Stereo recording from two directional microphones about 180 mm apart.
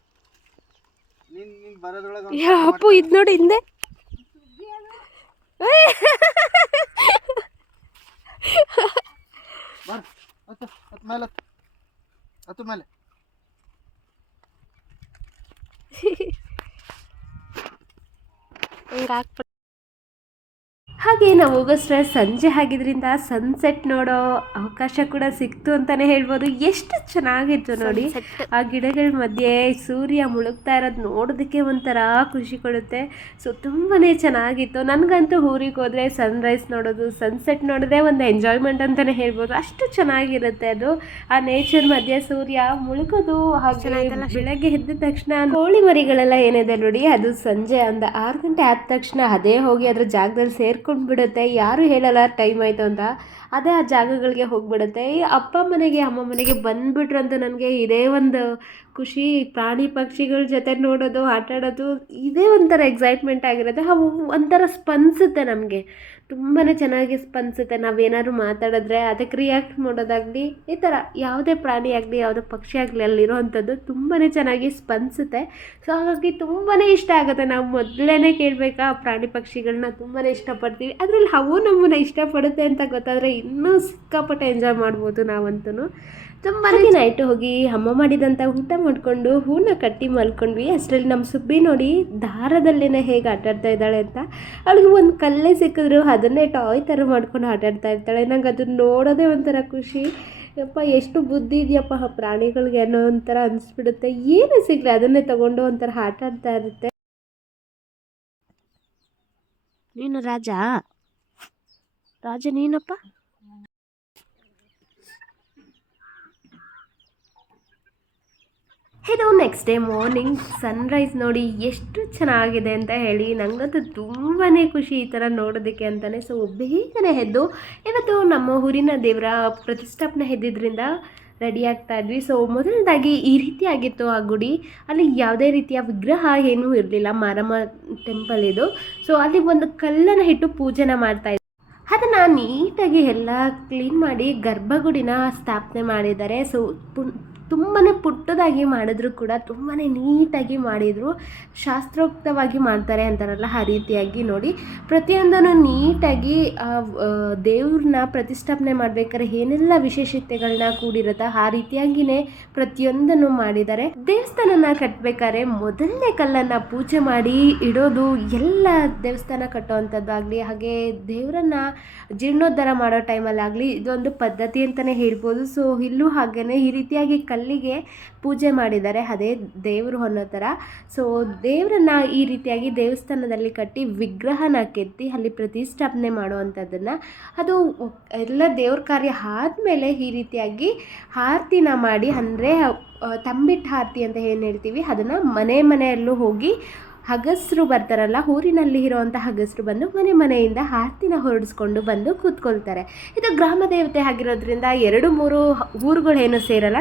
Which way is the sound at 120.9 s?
10° right (ahead or behind).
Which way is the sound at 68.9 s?
10° right (ahead or behind).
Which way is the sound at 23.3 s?
15° right (ahead or behind).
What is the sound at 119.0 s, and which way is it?
A woman's voice, 10° right (ahead or behind).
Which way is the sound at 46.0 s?
10° right (ahead or behind).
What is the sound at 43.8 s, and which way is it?
A woman's voice, 5° left (ahead or behind).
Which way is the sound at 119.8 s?
35° right (ahead or behind).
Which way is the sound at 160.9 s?
15° right (ahead or behind).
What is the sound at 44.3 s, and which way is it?
A woman's voice, 10° right (ahead or behind).